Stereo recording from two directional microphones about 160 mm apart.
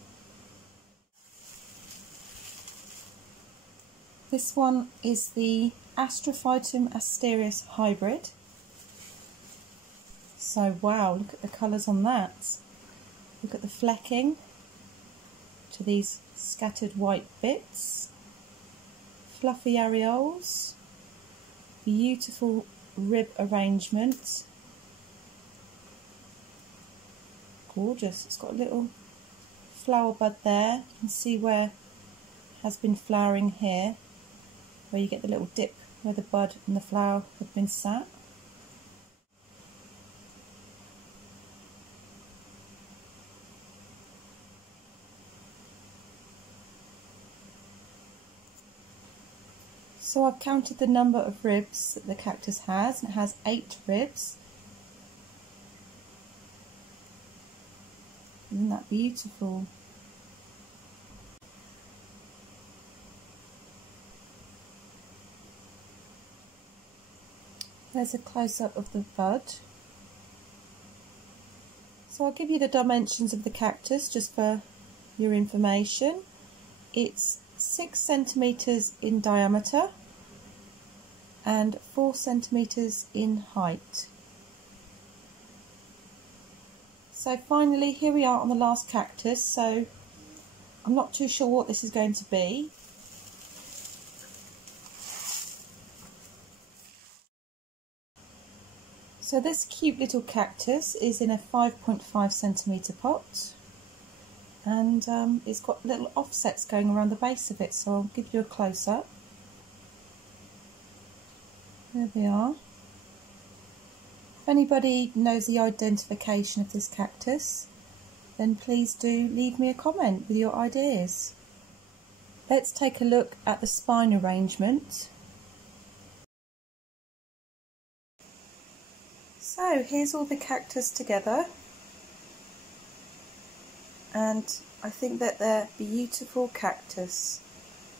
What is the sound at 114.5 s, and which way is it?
Speech, 20° right (ahead or behind).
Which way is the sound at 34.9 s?
35° right (ahead or behind).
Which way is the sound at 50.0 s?
30° right (ahead or behind).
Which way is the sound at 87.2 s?
30° right (ahead or behind).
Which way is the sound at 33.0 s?
35° right (ahead or behind).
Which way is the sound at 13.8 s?
30° right (ahead or behind).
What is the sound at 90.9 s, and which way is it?
Speech, 30° right (ahead or behind).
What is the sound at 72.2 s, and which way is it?
Speech, 25° right (ahead or behind).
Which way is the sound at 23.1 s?
35° right (ahead or behind).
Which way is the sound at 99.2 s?
30° right (ahead or behind).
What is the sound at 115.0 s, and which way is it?
Speech, 25° right (ahead or behind).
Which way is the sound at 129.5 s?
Centre (ahead or behind).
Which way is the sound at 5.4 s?
35° right (ahead or behind).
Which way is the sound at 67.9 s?
25° right (ahead or behind).